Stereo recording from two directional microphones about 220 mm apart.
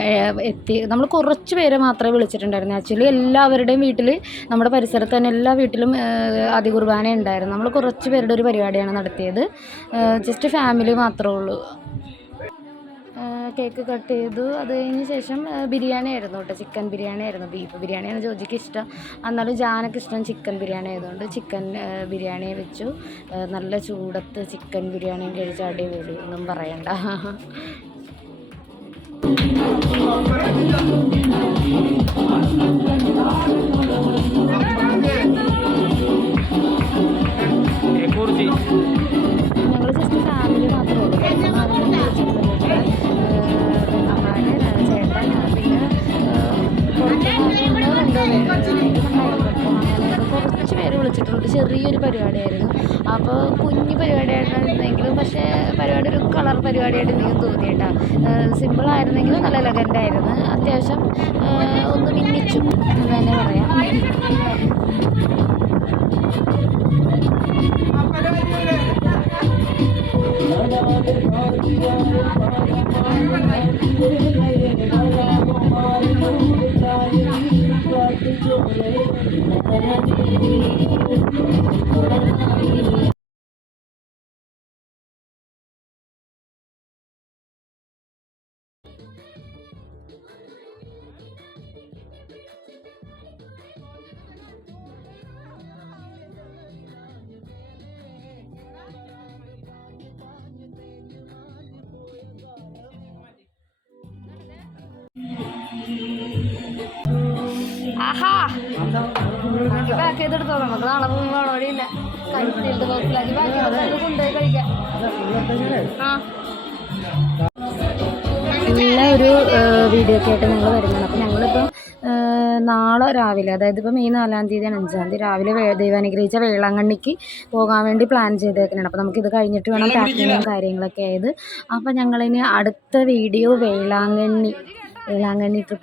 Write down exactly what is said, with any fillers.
എത്തി. നമ്മൾ കുറച്ച് പേരെ മാത്രമേ വിളിച്ചിട്ടുണ്ടായിരുന്നു. ആക്ച്വലി എല്ലാവരുടെയും വീട്ടിൽ, നമ്മുടെ പരിസരത്ത് തന്നെ എല്ലാ വീട്ടിലും ആദ്യ കുർബാന ഉണ്ടായിരുന്നു. നമ്മൾ കുറച്ച് പേരുടെ ഒരു പരിപാടിയാണ് നടത്തിയത്. ജസ്റ്റ് ഫാമിലി മാത്രമേ ഉള്ളൂ. കേക്ക് കട്ട് ചെയ്തു. അത് കഴിഞ്ഞ ശേഷം ബിരിയാണി ആയിരുന്നു കേട്ടോ, ചിക്കൻ ബിരിയാണി ആയിരുന്നു. ബീഫ് ബിരിയാണിയാണ് ജോജിക്ക് ഇഷ്ടം, എന്നാലും ജാനക്ക് ഇഷ്ടം ചിക്കൻ ബിരിയാണി ആയതുകൊണ്ട് ചിക്കൻ ബിരിയാണി വെച്ചു. നല്ല ചൂടത്ത് ചിക്കൻ ബിരിയാണിയും കഴിച്ച് അടിപൊളി, ഒന്നും പറയണ്ട. ഞങ്ങൾ ജസ്റ്റ് ഫാമിലി മാത്രമേ ഉള്ളൂ. അമ്മാനെ, ചേട്ടൻ, പിന്നെ കുറച്ച് പേര് വിളിച്ചിട്ടുണ്ട്. ചെറിയൊരു പരിപാടിയായിരുന്നു. അപ്പോൾ കുഞ്ഞു പരിപാടിയായിരുന്നെങ്കിലും പക്ഷേ പരിപാടി ഒരു കളർ പരിപാടിയായിട്ട് എനിക്ക് തോന്നിയിട്ടാ. സിമ്പിളായിരുന്നെങ്കിലും നല്ല എലഗൻ്റായിരുന്നു. അത്യാവശ്യം ഒന്ന് മിന്നിച്ചു എന്ന് തന്നെ പറയാം. ആഹാ, പാക്ക് ചെയ്തെടുത്തോ. നമുക്ക് നാളെ പോകുമ്പോൾ വഴിയില്ല, കഴിച്ചിട്ട് ബോക്സിലാക്കി പാക്ക് ചെയ്ത് കൊണ്ടുപോയി കഴിക്കാം. നല്ല ഒരു വീഡിയോ ഒക്കെ ആയിട്ട് ഞങ്ങൾ വരുന്നതാണ്. അപ്പോൾ ഞങ്ങളിപ്പോൾ നാളെ രാവിലെ, അതായത് ഇപ്പോൾ മെയ് നാലാം തീയതിയാണ്, അഞ്ചാം തീയതി രാവിലെ ദൈവാനുഗ്രഹിച്ച വേളാങ്കണ്ണിക്ക് പോകാൻ വേണ്ടി പ്ലാൻ ചെയ്തേക്കുന്നതാണ്. അപ്പോൾ നമുക്കിത് കഴിഞ്ഞിട്ട് വേണം പാക്കിങ്ങും കാര്യങ്ങളൊക്കെ ആയത്. അപ്പോൾ ഞങ്ങളിനി അടുത്ത വീഡിയോ വേളാങ്കണ്ണി വേളാങ്കണ്ണി ട്രിപ്പ്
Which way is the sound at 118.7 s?
45° right (ahead or behind).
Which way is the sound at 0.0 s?
5° left (ahead or behind).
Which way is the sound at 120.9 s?
5° left (ahead or behind).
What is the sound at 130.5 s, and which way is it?
A woman's voice, 10° left (ahead or behind).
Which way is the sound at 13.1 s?
10° left (ahead or behind).